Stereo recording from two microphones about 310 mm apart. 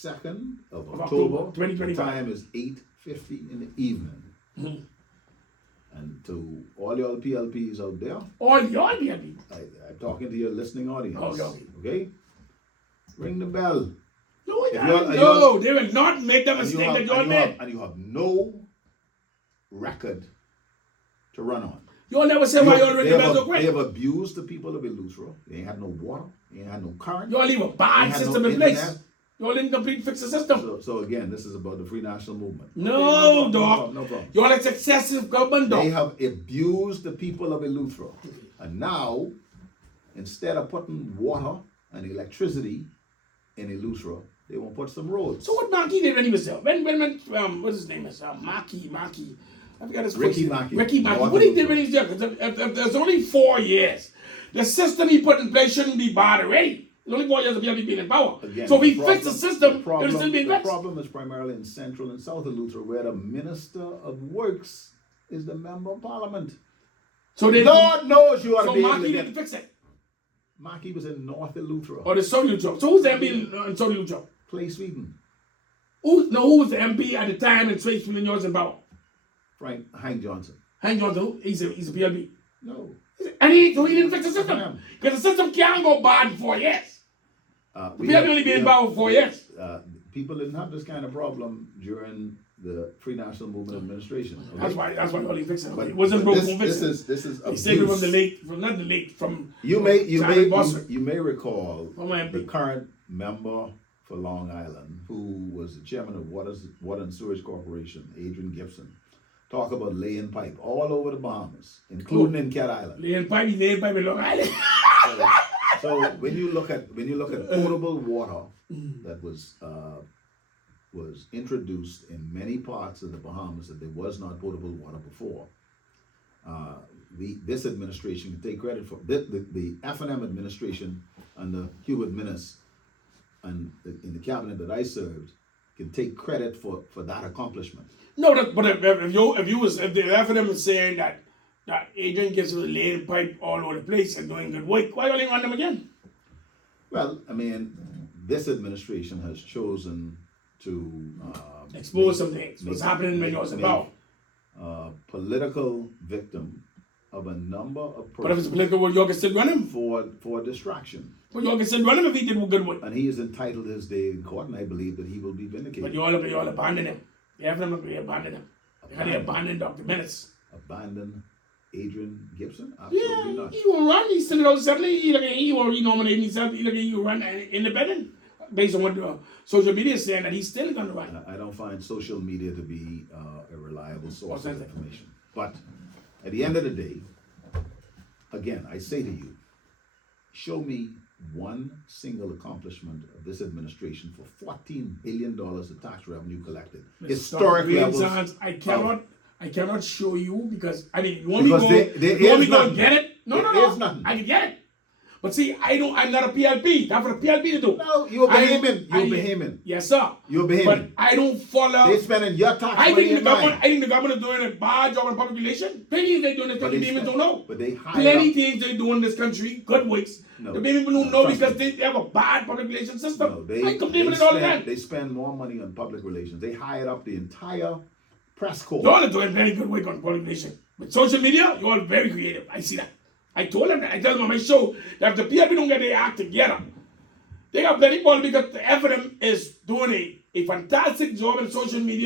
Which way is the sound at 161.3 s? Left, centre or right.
Centre.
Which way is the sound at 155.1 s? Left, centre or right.
Centre.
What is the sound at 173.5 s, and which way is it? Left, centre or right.
Speech, centre.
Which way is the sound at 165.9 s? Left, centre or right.
Centre.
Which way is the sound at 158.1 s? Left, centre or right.
Centre.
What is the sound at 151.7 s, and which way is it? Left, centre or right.
A man's voice, centre.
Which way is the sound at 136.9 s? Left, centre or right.
Centre.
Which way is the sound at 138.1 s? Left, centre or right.
Centre.